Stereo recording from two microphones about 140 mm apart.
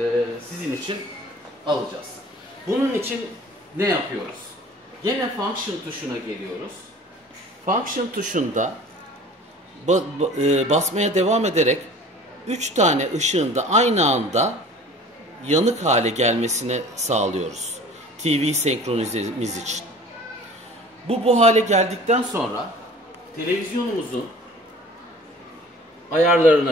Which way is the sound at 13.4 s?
55° right (ahead or behind).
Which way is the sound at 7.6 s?
75° right (ahead or behind).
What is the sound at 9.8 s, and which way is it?
Speech, 55° right (ahead or behind).